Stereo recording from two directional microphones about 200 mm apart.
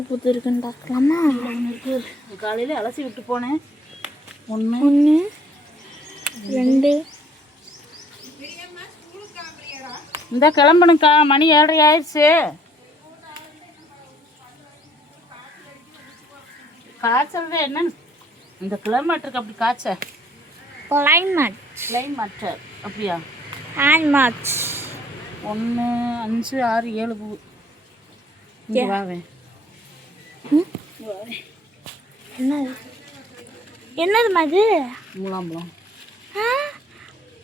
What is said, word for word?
புது இருக்குன்னு பார்க்கலாமா? ஒன்று காலையில் அலசி விட்டு போனேன். ஒன்று ஒன்று ரெண்டு இந்த கிளம்பணுக்கா, மணி ஏழரை ஆயிடுச்சு. காய்ச்சல் தான் என்ன இந்த கிளைமேட்டுக்கு அப்படி காய்ச்ச கிளைமேட் கிளைமேட் அப்படியா? ஹேண்ட் மார்ச் ஒன்று அஞ்சு ஆறு ஏழு பூ. வாவேன் என்னது என்னது மாதிரி முலாம்பழம்.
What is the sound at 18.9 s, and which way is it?
Speech, 5° right (ahead or behind).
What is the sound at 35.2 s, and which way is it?
Speech, 20° left (ahead or behind).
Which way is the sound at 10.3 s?
20° left (ahead or behind).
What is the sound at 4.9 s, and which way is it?
Speech, centre (ahead or behind).